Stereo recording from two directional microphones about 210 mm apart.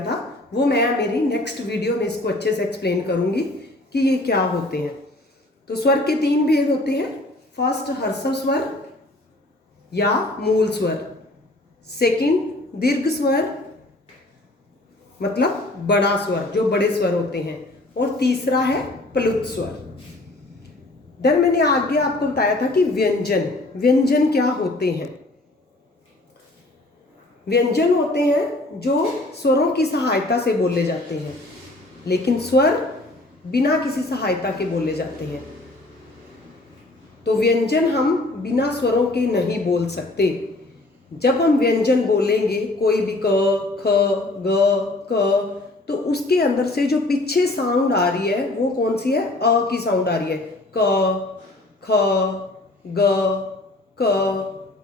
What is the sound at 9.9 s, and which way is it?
A woman's voice, 50° left (ahead or behind).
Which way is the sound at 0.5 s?
50° left (ahead or behind).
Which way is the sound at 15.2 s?
50° left (ahead or behind).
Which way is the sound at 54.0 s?
50° left (ahead or behind).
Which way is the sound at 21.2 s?
50° left (ahead or behind).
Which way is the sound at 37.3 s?
50° left (ahead or behind).